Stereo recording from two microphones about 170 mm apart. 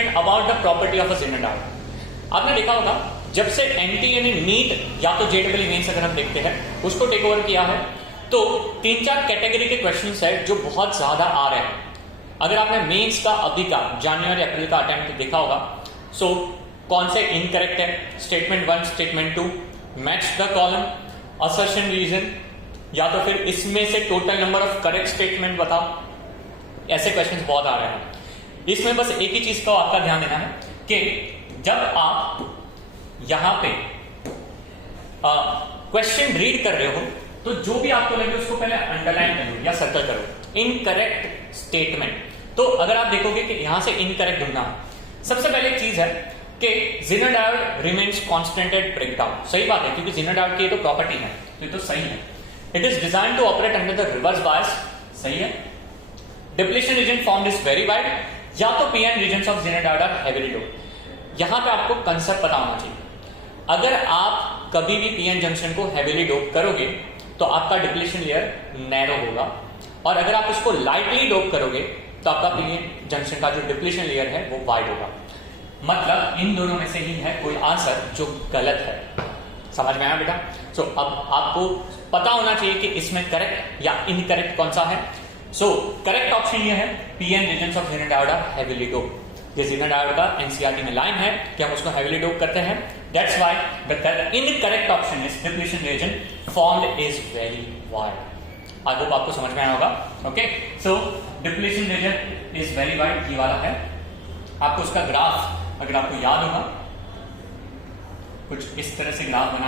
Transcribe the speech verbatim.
About the property of a cinema. आपने देखा होगा जब से एनटीए ने नीट या तो जेडब्ल्यू मेंस अगर हम देखते हैं उसको टेक ओवर किया है तो तीन चार कैटेगरी के क्वेश्चंस है जो बहुत ज्यादा आ रहे हैं। अगर आपने मेंस का अभी का जनवरी अप्रैल का अटेम्प्ट देखा होगा, सो कौन से इनकरेक्ट है, statement one, statement to, match the column, assertion reason, या तो फिर इसमें से total number of correct statement बताओ। ऐसे क्वेश्चंस बहुत आ रहे हैं। इसमें बस एक ही चीज का आपका ध्यान देना है कि जब आप यहां पे क्वेश्चन रीड कर रहे हो तो जो भी आपको लगे उसको पहले अंडरलाइन करो या सर्कल करो। इनकरेक्ट स्टेटमेंट, तो अगर आप देखोगे कि यहां से इनकरेक्ट ढूंढना, सबसे पहले चीज है कि Jenner diode remains constant eight breakdown. सही बात है, क्योंकि जेनर डायोड की तो प्रॉपर्टी है, तो ये तो सही है। It is design to operate under the reverse bias, सही है। Depletion region formed is very wide, या तो PN regions of Jenner diode are heavily doped. यहां पे आपको कंसेप्ट पता होना चाहिए। अगर आप कभी भी पीएन जंक्शन को हेवीली डोप करोगे तो आपका डिप्लीशन लेयर नैरो होगा, और अगर आप उसको लाइटली डोप करोगे तो आपका पीएन जंक्शन का जो डिप्लीशन लेयर है वो वाइड होगा। मतलब इन दोनों में से ही है कोई आंसर जो गलत है। समझ में आया बेटा? सो so, अब आपको पता होना चाहिए कि इसमें करेक्ट या इनकरेक्ट कौन सा है। सो करेक्ट ऑप्शन ये है, PN regions of Jenner diode are heavily doped. ये जेनर डायोड का एनसीईआरटी में लाइन है कि हम उसको हेवीली डोप करते हैं। That's why the incorrect option is depletion region formed is very wide. I hope आपको समझ में आया होगा। Okay, so depletion region is very wide, ये वाला है। आपको उसका ग्राफ अगर आपको याद होगा कुछ इस तरह से ग्राफ बना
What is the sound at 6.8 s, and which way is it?
Speech, 30° left (ahead or behind).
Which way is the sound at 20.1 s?
35° left (ahead or behind).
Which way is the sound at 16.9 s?
30° left (ahead or behind).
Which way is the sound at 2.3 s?
35° left (ahead or behind).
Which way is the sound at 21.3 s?
35° left (ahead or behind).